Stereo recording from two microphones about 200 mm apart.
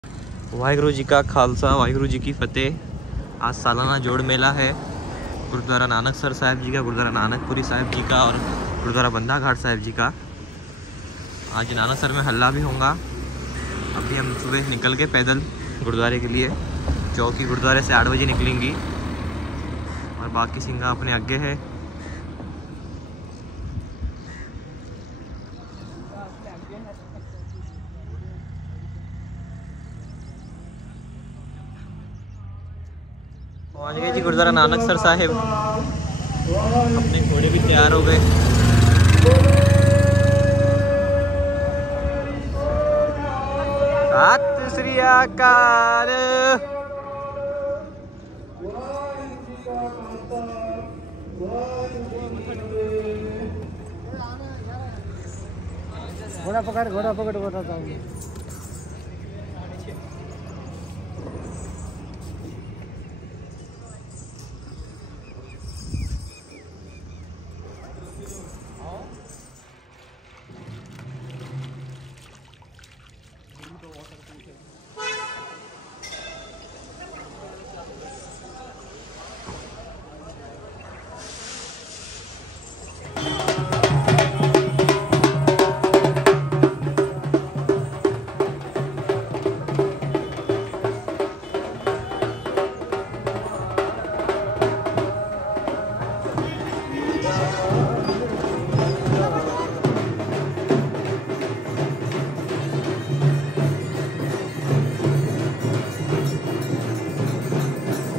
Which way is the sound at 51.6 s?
40° right (ahead or behind).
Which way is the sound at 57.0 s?
Centre (ahead or behind).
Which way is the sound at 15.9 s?
5° left (ahead or behind).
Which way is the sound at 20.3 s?
10° left (ahead or behind).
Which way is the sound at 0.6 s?
10° left (ahead or behind).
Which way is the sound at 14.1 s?
15° left (ahead or behind).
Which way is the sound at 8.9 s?
15° left (ahead or behind).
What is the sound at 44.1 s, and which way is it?
Speech, 15° left (ahead or behind).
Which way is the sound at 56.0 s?
Centre (ahead or behind).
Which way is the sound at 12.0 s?
15° left (ahead or behind).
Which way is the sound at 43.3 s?
Centre (ahead or behind).